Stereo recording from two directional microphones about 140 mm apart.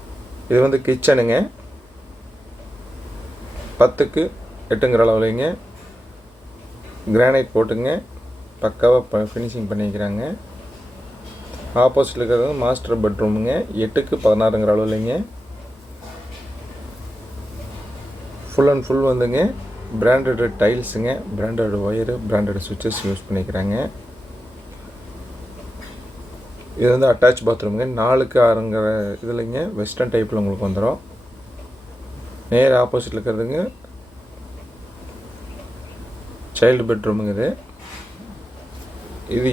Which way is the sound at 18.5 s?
20° right (ahead or behind).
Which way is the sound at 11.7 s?
10° right (ahead or behind).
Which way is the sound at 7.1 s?
15° right (ahead or behind).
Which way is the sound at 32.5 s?
15° right (ahead or behind).